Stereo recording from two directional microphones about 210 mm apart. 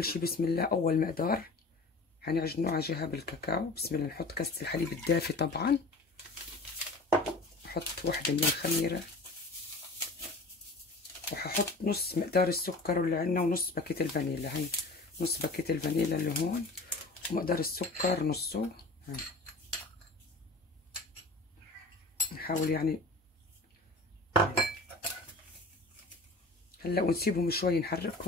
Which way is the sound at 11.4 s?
45° left (ahead or behind).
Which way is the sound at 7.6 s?
50° left (ahead or behind).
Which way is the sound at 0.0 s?
45° left (ahead or behind).